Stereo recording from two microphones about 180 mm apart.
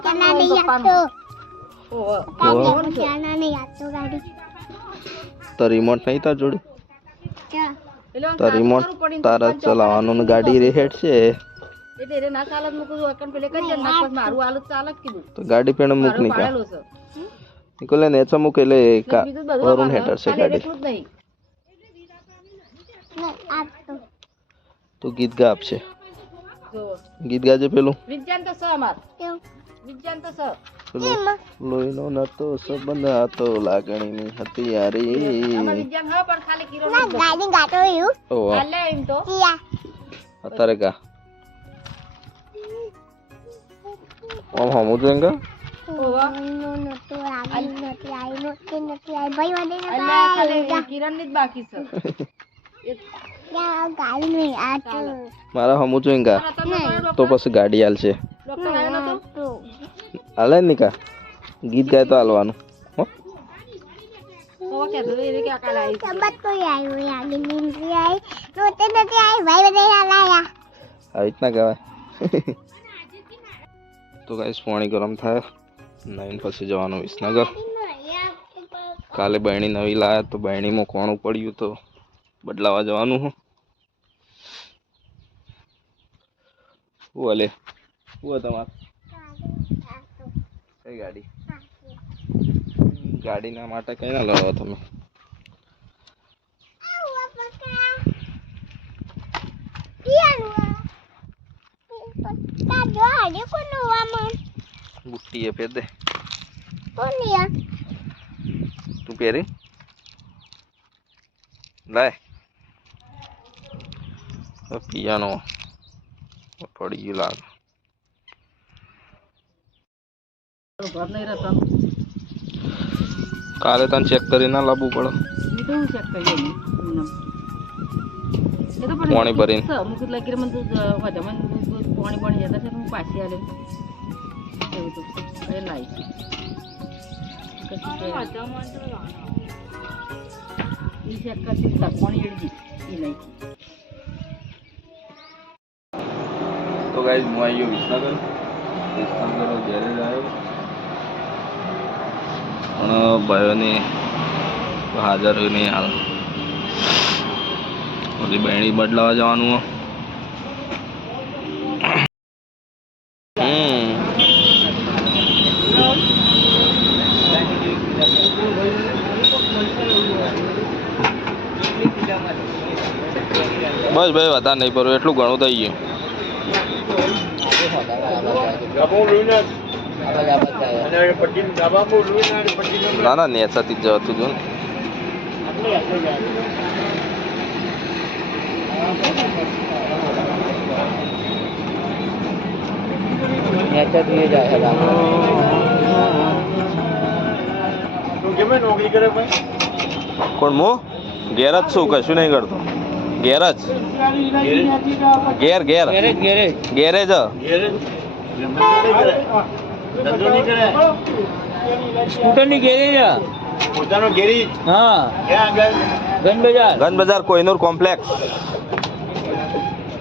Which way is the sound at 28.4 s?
30° right (ahead or behind).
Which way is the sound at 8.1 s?
70° right (ahead or behind).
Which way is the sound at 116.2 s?
20° right (ahead or behind).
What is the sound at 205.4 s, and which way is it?
Speech, centre (ahead or behind).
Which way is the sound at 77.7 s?
60° left (ahead or behind).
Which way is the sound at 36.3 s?
50° right (ahead or behind).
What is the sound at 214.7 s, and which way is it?
Speech, 70° right (ahead or behind).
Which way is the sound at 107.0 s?
30° right (ahead or behind).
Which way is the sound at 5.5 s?
Centre (ahead or behind).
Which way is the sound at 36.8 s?
10° right (ahead or behind).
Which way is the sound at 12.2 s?
45° right (ahead or behind).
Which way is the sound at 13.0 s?
65° right (ahead or behind).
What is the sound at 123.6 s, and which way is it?
Speech, 5° right (ahead or behind).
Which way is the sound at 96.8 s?
25° left (ahead or behind).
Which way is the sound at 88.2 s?
55° right (ahead or behind).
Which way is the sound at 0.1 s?
65° left (ahead or behind).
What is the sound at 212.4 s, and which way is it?
Speech, 70° right (ahead or behind).